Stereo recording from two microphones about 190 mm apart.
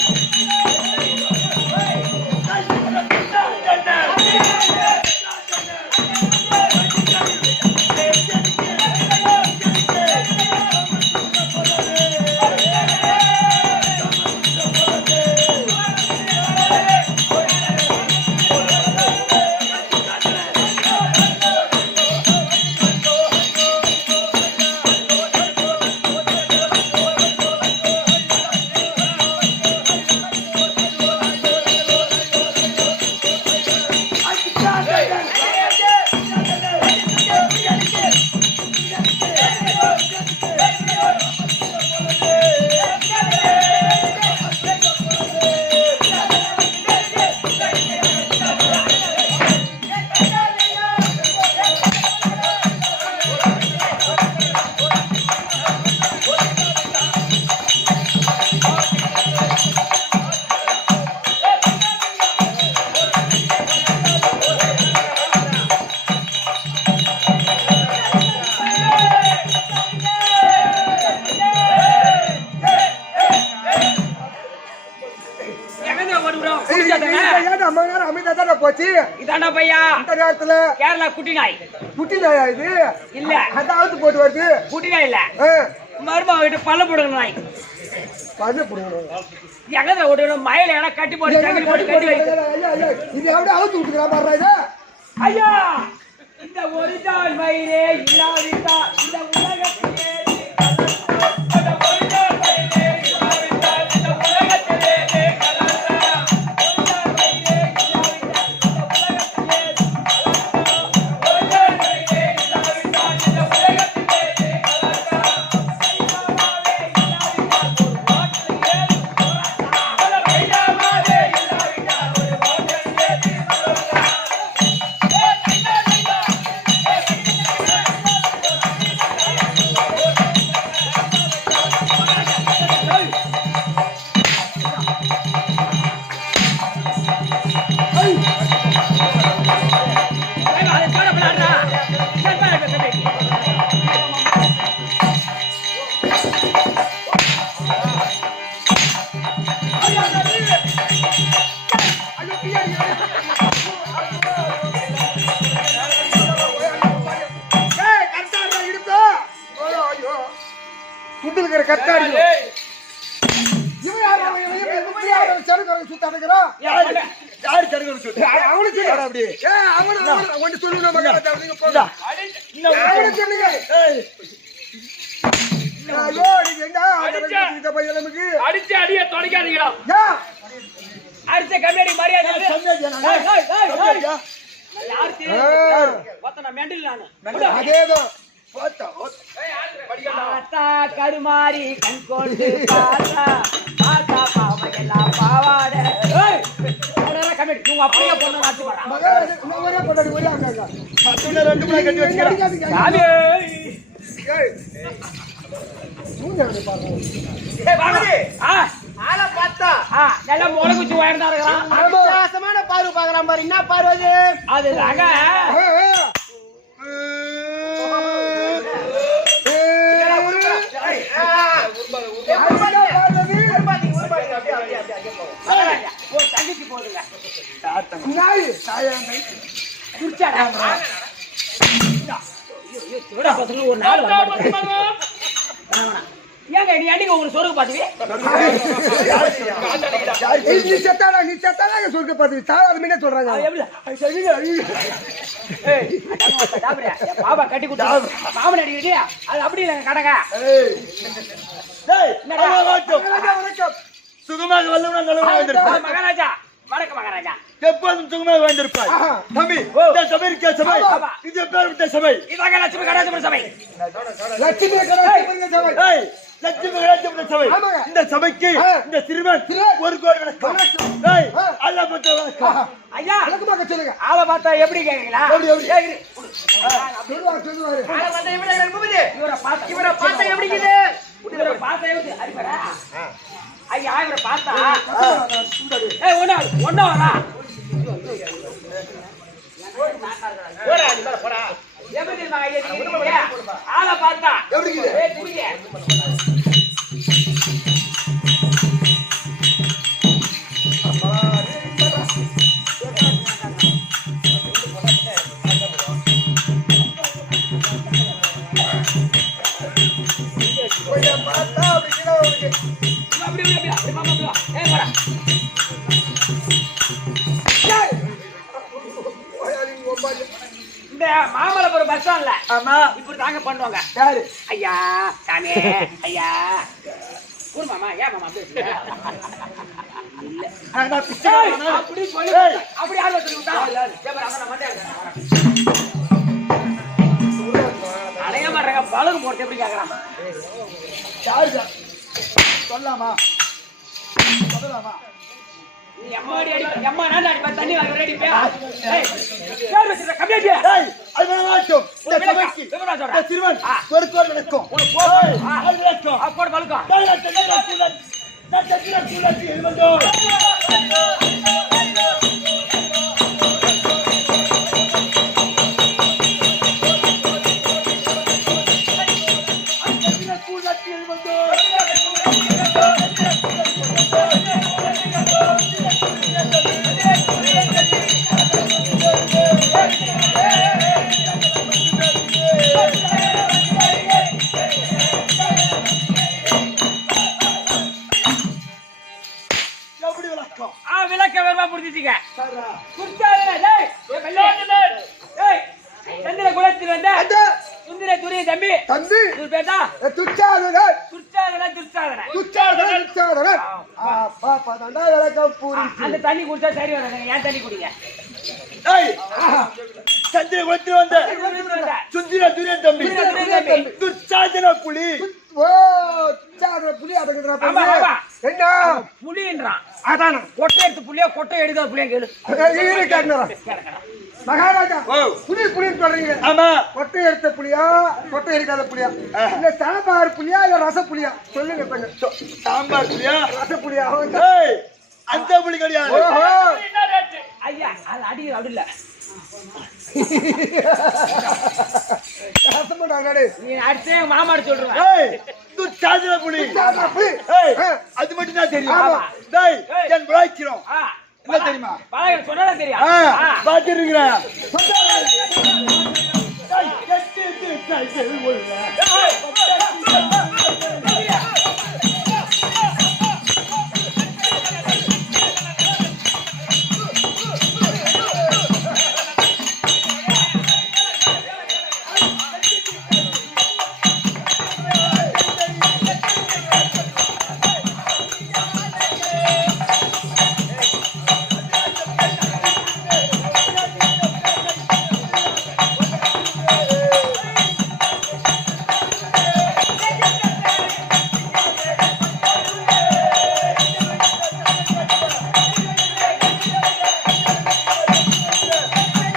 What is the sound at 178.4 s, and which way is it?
A man's voice, 5° right (ahead or behind).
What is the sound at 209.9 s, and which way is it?
Speech, 15° right (ahead or behind).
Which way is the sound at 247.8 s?
15° left (ahead or behind).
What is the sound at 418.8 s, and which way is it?
A man's voice, 5° right (ahead or behind).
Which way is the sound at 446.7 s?
20° left (ahead or behind).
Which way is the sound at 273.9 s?
15° right (ahead or behind).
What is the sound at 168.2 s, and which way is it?
Speech, 45° left (ahead or behind).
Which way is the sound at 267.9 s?
10° left (ahead or behind).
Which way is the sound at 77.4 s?
10° left (ahead or behind).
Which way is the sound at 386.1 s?
5° left (ahead or behind).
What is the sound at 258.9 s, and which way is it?
Speech, 30° left (ahead or behind).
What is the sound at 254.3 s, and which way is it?
Speech, 5° right (ahead or behind).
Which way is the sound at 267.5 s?
30° left (ahead or behind).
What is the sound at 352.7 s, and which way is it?
Speech, centre (ahead or behind).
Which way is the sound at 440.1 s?
35° left (ahead or behind).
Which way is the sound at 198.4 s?
10° left (ahead or behind).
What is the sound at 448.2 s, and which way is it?
Speech, 5° right (ahead or behind).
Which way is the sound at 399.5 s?
5° left (ahead or behind).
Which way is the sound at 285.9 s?
5° right (ahead or behind).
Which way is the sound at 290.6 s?
10° left (ahead or behind).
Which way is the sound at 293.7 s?
10° left (ahead or behind).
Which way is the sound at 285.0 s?
20° left (ahead or behind).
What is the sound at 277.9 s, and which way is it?
Speech, 15° left (ahead or behind).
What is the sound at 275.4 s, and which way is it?
Speech, 20° left (ahead or behind).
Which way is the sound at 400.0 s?
20° left (ahead or behind).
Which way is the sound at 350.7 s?
10° left (ahead or behind).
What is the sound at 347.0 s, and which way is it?
Speech, 25° right (ahead or behind).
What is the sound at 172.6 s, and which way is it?
A man's voice, 45° left (ahead or behind).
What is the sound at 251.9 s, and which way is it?
Speech, 20° left (ahead or behind).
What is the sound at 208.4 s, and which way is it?
Speech, 10° right (ahead or behind).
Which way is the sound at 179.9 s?
15° left (ahead or behind).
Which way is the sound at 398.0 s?
5° left (ahead or behind).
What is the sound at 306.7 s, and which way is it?
Music, 10° left (ahead or behind).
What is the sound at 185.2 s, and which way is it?
A man's voice, 55° left (ahead or behind).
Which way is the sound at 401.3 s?
10° right (ahead or behind).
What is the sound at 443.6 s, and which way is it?
Speech, 65° right (ahead or behind).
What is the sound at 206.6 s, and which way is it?
A man's voice, 25° left (ahead or behind).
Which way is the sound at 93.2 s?
25° left (ahead or behind).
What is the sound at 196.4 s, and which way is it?
Music, 10° left (ahead or behind).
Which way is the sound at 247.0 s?
55° left (ahead or behind).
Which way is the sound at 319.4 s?
15° left (ahead or behind).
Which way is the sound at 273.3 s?
35° left (ahead or behind).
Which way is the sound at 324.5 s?
5° right (ahead or behind).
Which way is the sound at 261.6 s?
10° left (ahead or behind).